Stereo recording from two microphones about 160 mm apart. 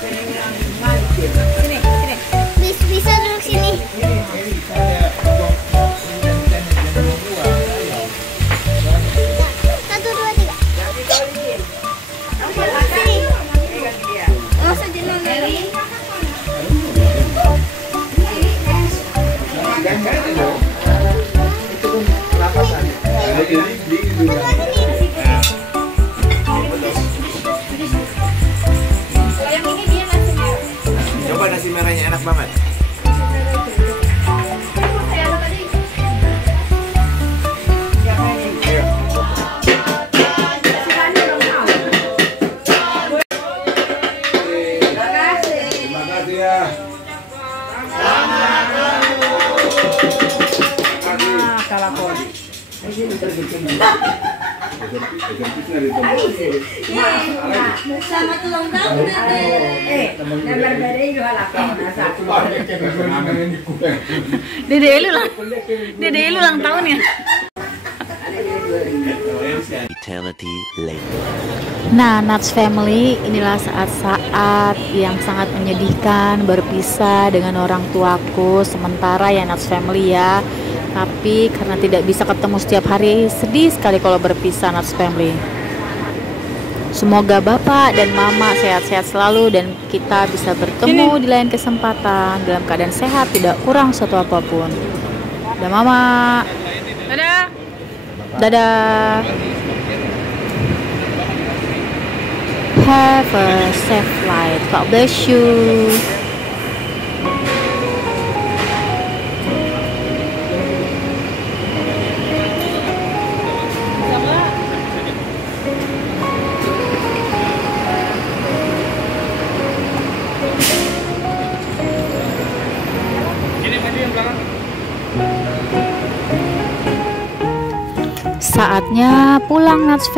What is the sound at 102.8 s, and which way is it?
Speech, centre (ahead or behind).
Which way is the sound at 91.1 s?
Centre (ahead or behind).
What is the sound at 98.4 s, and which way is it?
Speech, centre (ahead or behind).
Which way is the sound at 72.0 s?
Centre (ahead or behind).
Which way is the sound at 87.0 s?
Centre (ahead or behind).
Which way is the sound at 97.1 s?
Centre (ahead or behind).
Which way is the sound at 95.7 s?
Centre (ahead or behind).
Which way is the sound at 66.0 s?
5° left (ahead or behind).